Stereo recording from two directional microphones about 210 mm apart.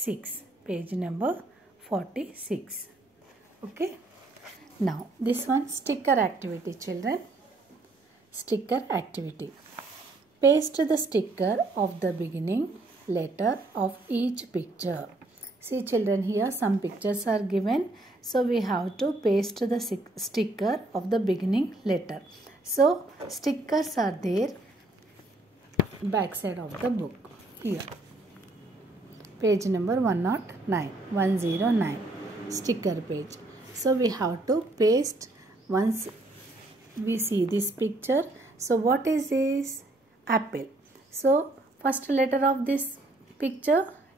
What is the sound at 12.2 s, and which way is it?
Speech, 10° right (ahead or behind).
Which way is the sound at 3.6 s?
10° right (ahead or behind).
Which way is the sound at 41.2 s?
55° right (ahead or behind).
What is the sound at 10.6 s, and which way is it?
A woman's voice, 20° left (ahead or behind).